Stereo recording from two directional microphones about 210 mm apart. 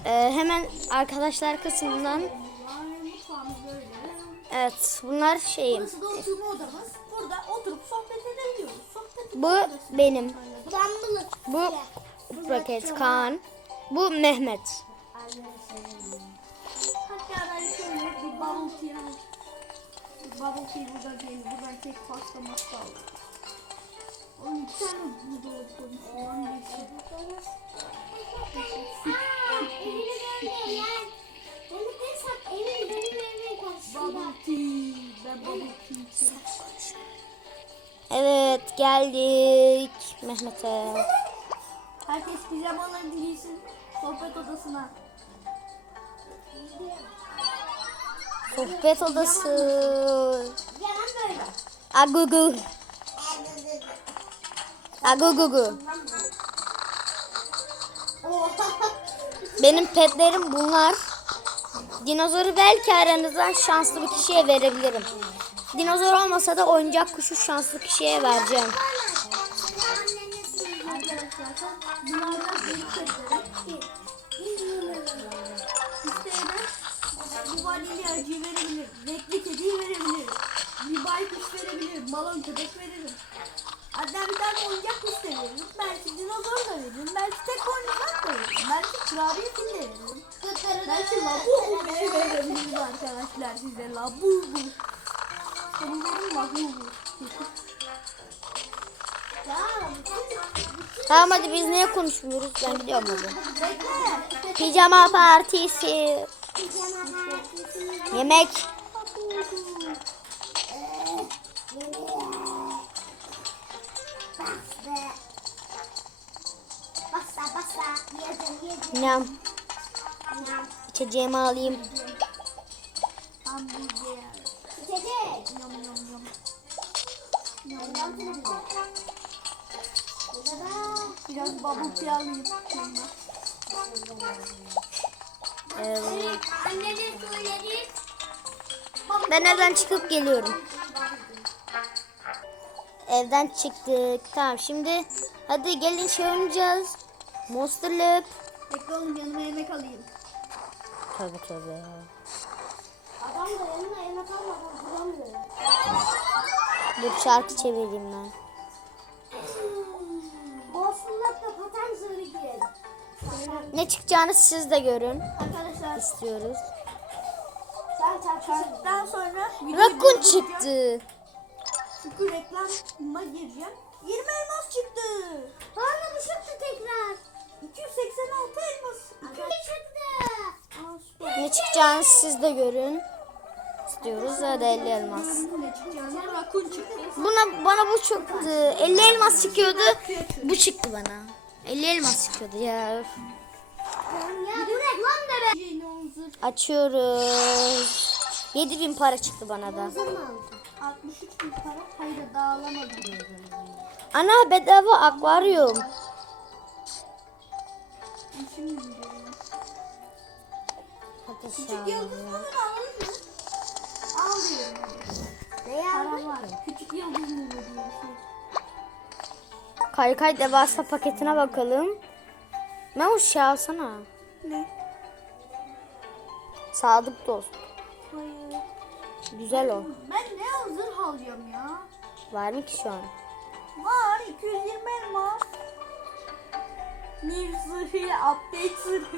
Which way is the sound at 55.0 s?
5° right (ahead or behind).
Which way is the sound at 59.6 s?
Centre (ahead or behind).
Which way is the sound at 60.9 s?
25° left (ahead or behind).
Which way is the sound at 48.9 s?
Centre (ahead or behind).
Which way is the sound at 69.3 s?
45° left (ahead or behind).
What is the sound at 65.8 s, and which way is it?
A woman's voice, 5° right (ahead or behind).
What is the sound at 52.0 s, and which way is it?
A woman's voice, 5° right (ahead or behind).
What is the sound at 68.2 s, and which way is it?
A woman's voice, centre (ahead or behind).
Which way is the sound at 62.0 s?
5° right (ahead or behind).